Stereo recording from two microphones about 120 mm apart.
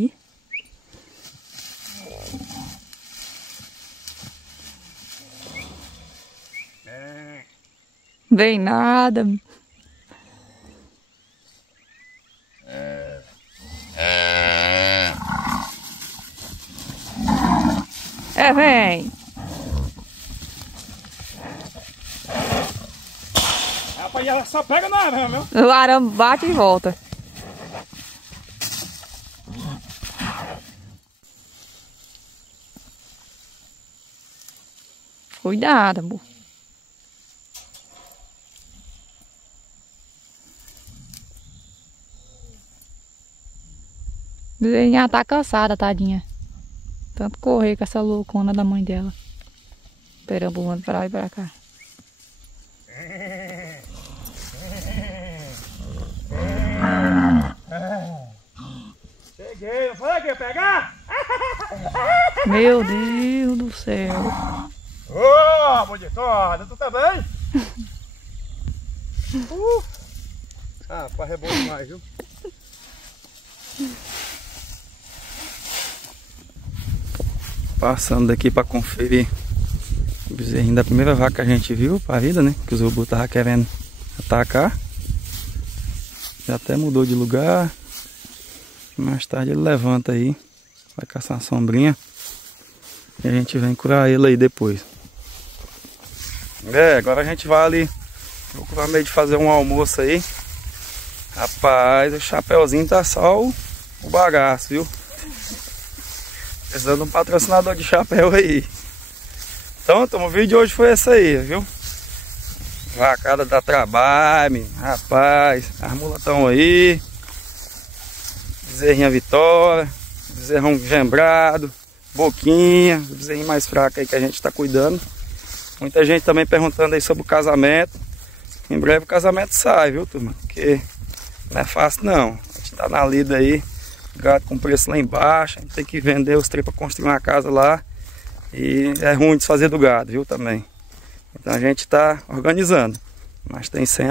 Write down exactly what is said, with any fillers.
Vem nada. É, vem. Rapaz, ela só pega no arame, meu. O arame bate e volta. Cuidado, amor. Ela tá cansada, tadinha. Tanto correr com essa loucona da mãe dela. Perambulando pra lá e pra cá. Cheguei, não falei que ia pegar? Meu Deus do céu. Ô, amor de corda, tu tá bem? uh. Ah, rapaz, é bom demais, viu? Passando daqui para conferir o bezerrinho da primeira vaca que a gente viu para a vida, né? Que os urubus estavam querendo atacar. Já até mudou de lugar. Mais tarde ele levanta aí, vai caçar uma sombrinha. E a gente vem curar ele aí depois. É, agora a gente vai ali procurar meio de fazer um almoço aí. Rapaz, o chapeuzinho tá só o, o bagaço, viu? Precisando de um patrocinador de chapéu aí. Então, o vídeo de hoje foi esse aí, viu? Vacada dá trabalho, rapaz. As mulas estão aí. Bezerrinha Vitória. Bezerrão gembrado. Boquinha. Bezerrinho mais fraco aí que a gente tá cuidando. Muita gente também perguntando aí sobre o casamento. Em breve o casamento sai, viu, turma? Porque não é fácil não. A gente tá na lida aí. Gado com preço lá embaixo, a gente tem que vender os três para construir uma casa lá. E é ruim desfazer do gado, viu, também. Então a gente está organizando. Mas tem sempre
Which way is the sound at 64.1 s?
20° right (ahead or behind).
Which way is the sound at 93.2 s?
5° right (ahead or behind).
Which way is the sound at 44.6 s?
10° right (ahead or behind).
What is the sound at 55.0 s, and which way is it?
Bleat, 25° left (ahead or behind).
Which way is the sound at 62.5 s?
5° right (ahead or behind).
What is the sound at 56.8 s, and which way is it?
Music, centre (ahead or behind).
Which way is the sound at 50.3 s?
10° right (ahead or behind).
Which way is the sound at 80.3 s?
10° right (ahead or behind).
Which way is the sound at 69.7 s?
30° left (ahead or behind).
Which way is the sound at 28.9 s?
5° left (ahead or behind).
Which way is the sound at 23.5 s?
45° left (ahead or behind).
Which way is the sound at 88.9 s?
10° right (ahead or behind).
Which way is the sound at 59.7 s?
20° left (ahead or behind).